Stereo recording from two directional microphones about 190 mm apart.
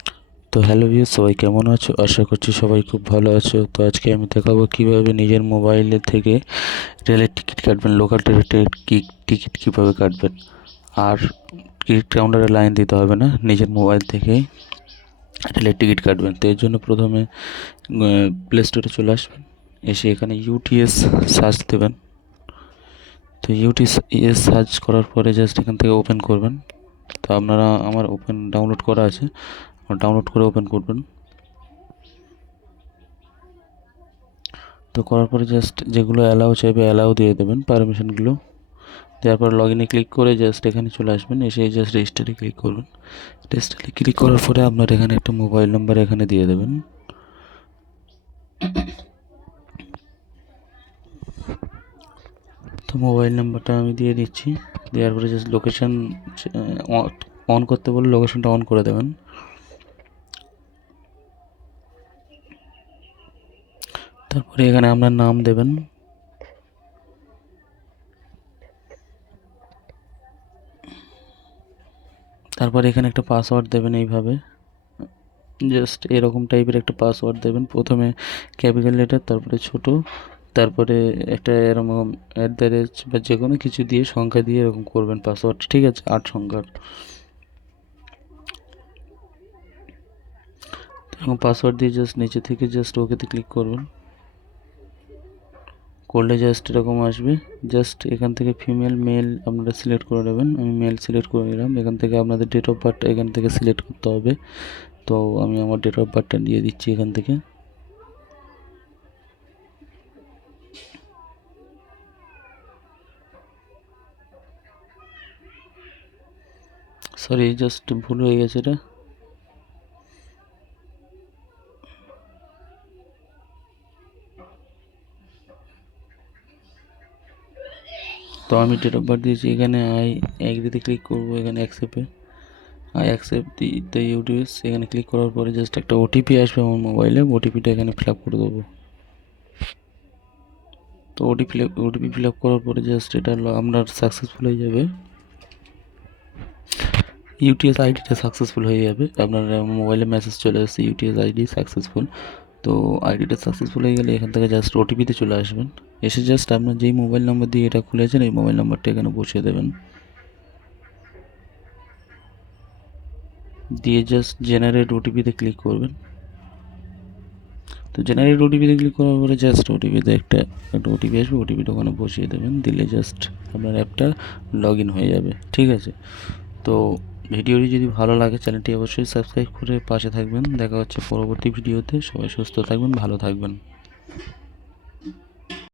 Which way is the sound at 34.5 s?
55° left (ahead or behind).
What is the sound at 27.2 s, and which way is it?
Speech, 65° left (ahead or behind).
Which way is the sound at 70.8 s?
35° left (ahead or behind).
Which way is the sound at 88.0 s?
50° left (ahead or behind).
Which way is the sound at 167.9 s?
50° left (ahead or behind).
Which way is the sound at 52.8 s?
50° left (ahead or behind).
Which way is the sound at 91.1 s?
50° left (ahead or behind).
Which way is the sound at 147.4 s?
60° left (ahead or behind).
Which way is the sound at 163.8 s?
55° left (ahead or behind).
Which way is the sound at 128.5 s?
55° left (ahead or behind).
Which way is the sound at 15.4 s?
65° left (ahead or behind).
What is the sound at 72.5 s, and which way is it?
Speech, 55° left (ahead or behind).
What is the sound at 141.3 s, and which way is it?
Speech, 55° left (ahead or behind).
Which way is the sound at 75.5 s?
50° left (ahead or behind).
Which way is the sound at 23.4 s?
65° left (ahead or behind).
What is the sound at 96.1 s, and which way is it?
Speech, 50° left (ahead or behind).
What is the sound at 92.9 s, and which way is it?
Speech, 50° left (ahead or behind).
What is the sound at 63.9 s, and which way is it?
Speech, 55° left (ahead or behind).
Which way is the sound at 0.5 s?
60° left (ahead or behind).